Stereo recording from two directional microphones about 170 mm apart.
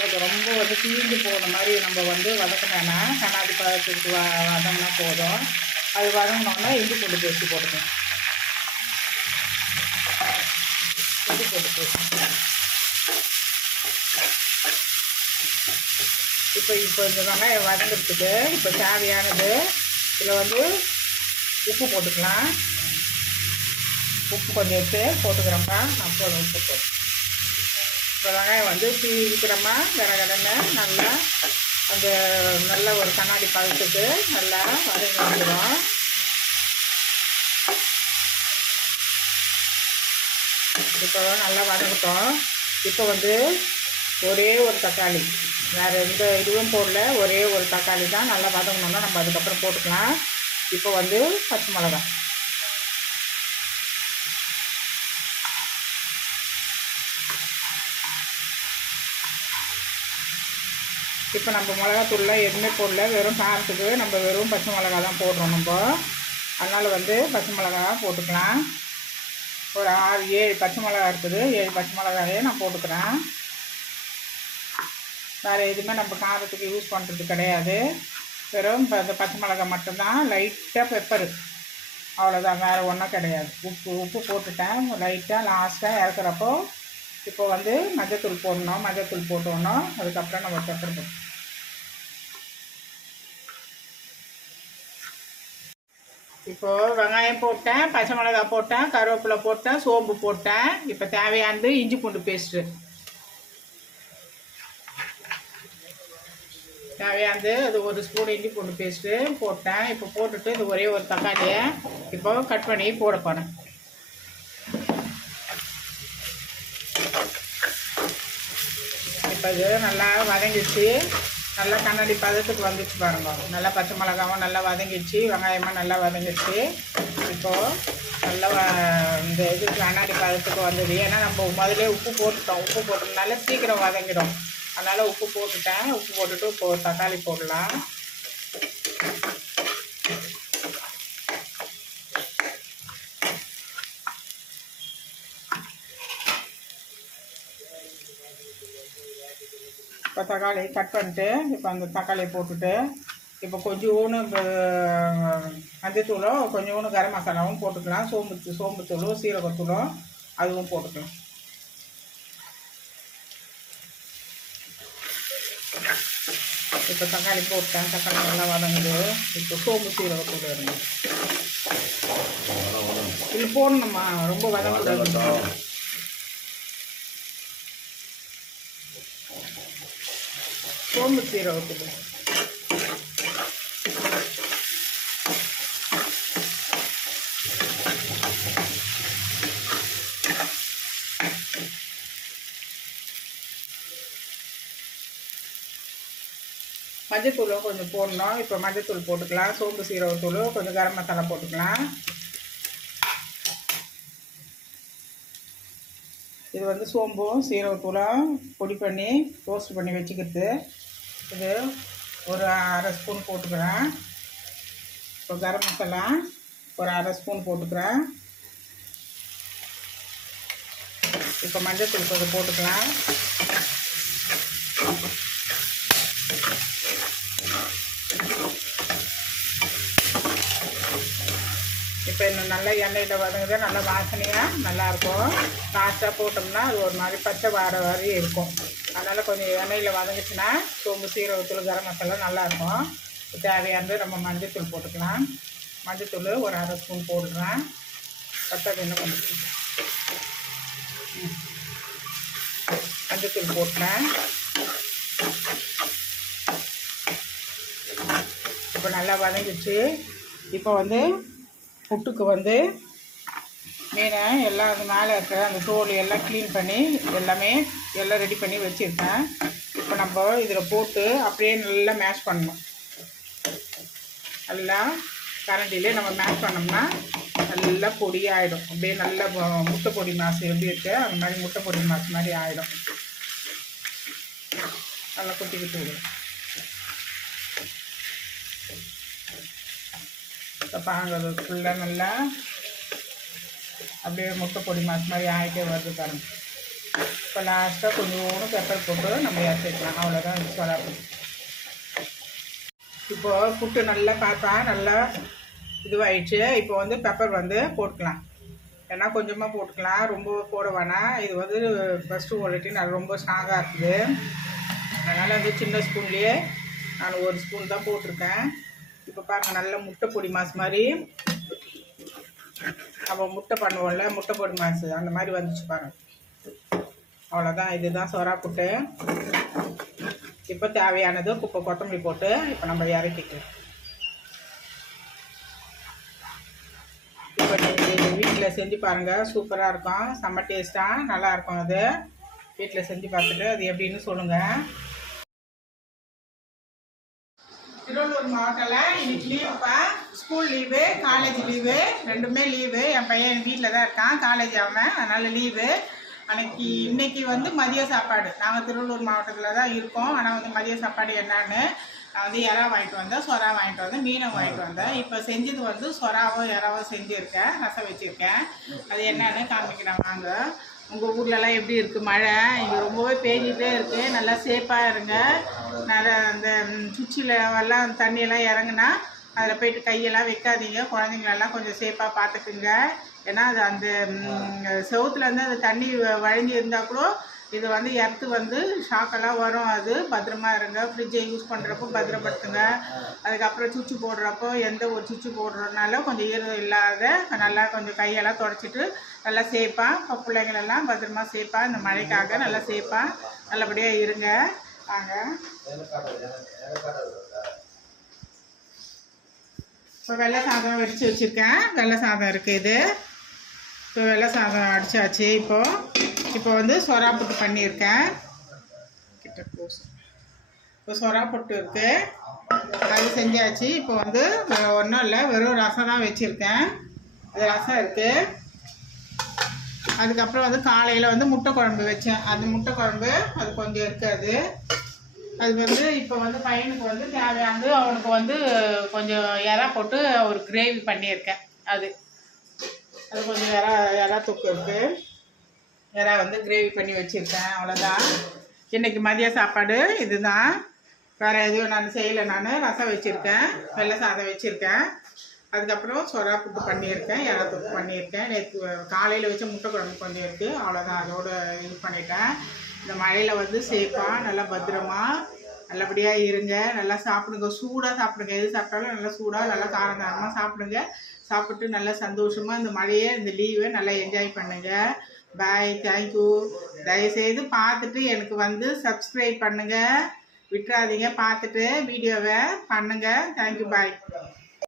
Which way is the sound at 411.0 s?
90° left.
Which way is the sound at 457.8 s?
25° left (ahead or behind).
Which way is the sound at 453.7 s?
25° left (ahead or behind).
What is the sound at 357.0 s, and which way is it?
A woman's voice, 25° left (ahead or behind).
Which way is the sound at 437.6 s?
5° left (ahead or behind).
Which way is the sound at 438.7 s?
Centre (ahead or behind).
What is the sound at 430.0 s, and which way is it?
Speech, 90° left.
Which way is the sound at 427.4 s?
30° left (ahead or behind).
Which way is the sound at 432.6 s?
20° left (ahead or behind).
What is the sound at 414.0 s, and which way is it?
Speech, 90° left.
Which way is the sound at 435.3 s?
90° left.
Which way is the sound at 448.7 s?
Centre (ahead or behind).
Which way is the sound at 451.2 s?
5° left (ahead or behind).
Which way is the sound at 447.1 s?
15° right (ahead or behind).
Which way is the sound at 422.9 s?
90° left.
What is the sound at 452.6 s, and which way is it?
Speech, 25° left (ahead or behind).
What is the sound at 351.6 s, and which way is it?
A woman's voice, 25° left (ahead or behind).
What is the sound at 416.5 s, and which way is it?
Speech, 90° left.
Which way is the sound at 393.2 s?
15° left (ahead or behind).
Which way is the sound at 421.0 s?
45° left (ahead or behind).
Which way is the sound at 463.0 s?
20° left (ahead or behind).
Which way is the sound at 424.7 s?
60° left (ahead or behind).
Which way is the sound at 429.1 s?
5° right (ahead or behind).